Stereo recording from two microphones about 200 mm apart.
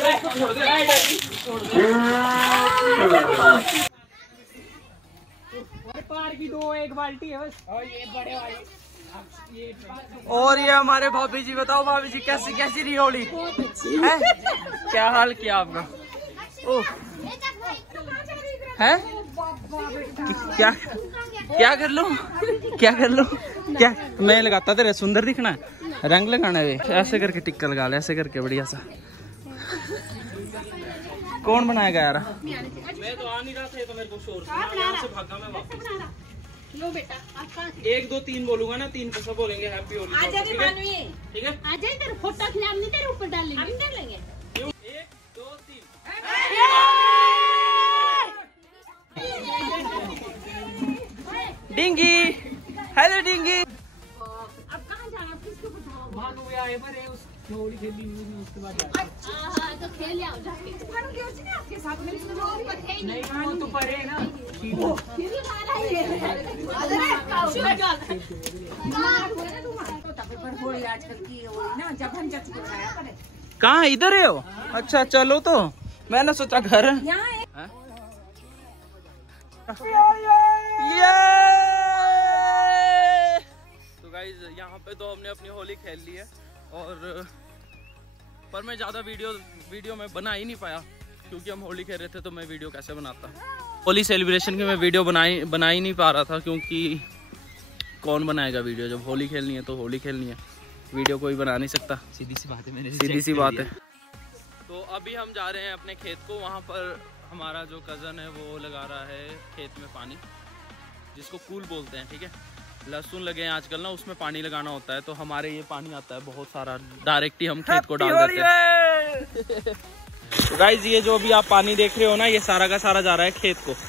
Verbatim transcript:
पार की दो एक बाल्टी है बस और ये बड़े वाली ये और ये हमारे भाभी जी। बताओ भाभी जी कैसी कैसी रही होली है? क्या हाल किया आपका? ओह है क्या क्या कर लो क्या कर लो क्या मैं लगाता तेरे सुंदर दिखना है, रंग लगाना है। ऐसे करके टिक्का लगा ले, ऐसे करके बढ़िया सा। कौन बनाएगा यार? मैं तो आ नहीं रहा था तो मेरे को शोर सुना, यहाँ से भागा मैं वापस। लो बेटा एक दो तीन बोलूंगा ना, तीन पे सब बोलेंगे हैप्पी होली। आ जा रे मानवी, ठीक है आ जा इधर, फोटो खिला नहीं तेरे ऊपर डाल लेंगे, हम कर लेंगे। एक दो तीन डिंगी। Hello dinghy. अब कहाँ जाना, किसको बताओ? भानु भैया आए पर उस होली खेली नहीं, उसके बाद जाए। हां तो खेल आओ जाके। भानु क्यों छी ना आपके साथ में? इसमें होली पर है नहीं, वो तो पर है ना। फिर वाला ये अरे शुभ गाल हां है ना तुम तो तब पर होली आजकल की होली ना, जब हम जब बनाया करे। कहां इधर है हो? अच्छा चलो तो मैंने सोचा घर यहां है। ये तो गाइस यहाँ पे तो हमने अपनी होली खेल ली है, और पर मैं ज़्यादा वीडियो वीडियो में बना ही नहीं पाया क्योंकि हम होली खेल रहे थे, तो मैं वीडियो कैसे बनाता। होली सेलिब्रेशन की मैं वीडियो बनाई बना ही नहीं पा रहा था क्योंकि कौन बनाएगा वीडियो, जब होली खेलनी है तो होली खेलनी है, वीडियो कोई बना नहीं सकता। सीधी सी बात है, मैंने सीधी सी बात है। तो अभी हम जा रहे हैं अपने खेत को, वहाँ पर हमारा जो कज़न है वो लगा रहा है खेत में पानी, जिसको कूल बोलते हैं, ठीक है। लहसुन लगे हैं आजकल ना, उसमें पानी लगाना होता है, तो हमारे ये पानी आता है बहुत सारा, डायरेक्ट ही हम खेत को डाल देते हैं। गाइस ये जो भी आप पानी देख रहे हो ना, ये सारा का सारा जा रहा है खेत को।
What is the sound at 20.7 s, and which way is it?
A woman's voice, 10° left (ahead or behind).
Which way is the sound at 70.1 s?
15° left (ahead or behind).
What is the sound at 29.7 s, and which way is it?
Chuckle, 25° left (ahead or behind).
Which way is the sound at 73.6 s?
5° right (ahead or behind).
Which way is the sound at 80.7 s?
20° left (ahead or behind).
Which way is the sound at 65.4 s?
15° right (ahead or behind).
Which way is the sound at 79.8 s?
30° left (ahead or behind).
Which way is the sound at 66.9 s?
15° right (ahead or behind).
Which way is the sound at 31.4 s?
15° left (ahead or behind).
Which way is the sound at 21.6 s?
Centre (ahead or behind).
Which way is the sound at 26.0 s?
20° left (ahead or behind).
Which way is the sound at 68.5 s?
Centre (ahead or behind).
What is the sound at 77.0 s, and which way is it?
A woman's voice, 15° right (ahead or behind).